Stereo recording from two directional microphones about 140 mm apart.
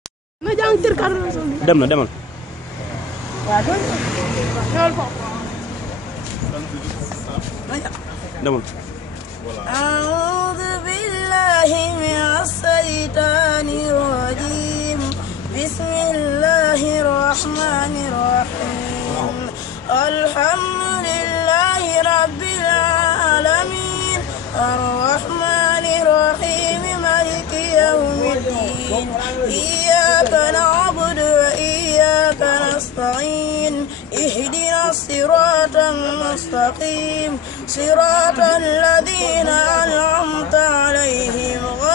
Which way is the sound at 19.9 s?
25° left (ahead or behind).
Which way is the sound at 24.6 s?
25° left (ahead or behind).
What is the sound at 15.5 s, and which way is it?
Speech, 25° left (ahead or behind).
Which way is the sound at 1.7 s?
40° left (ahead or behind).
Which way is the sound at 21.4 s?
25° left (ahead or behind).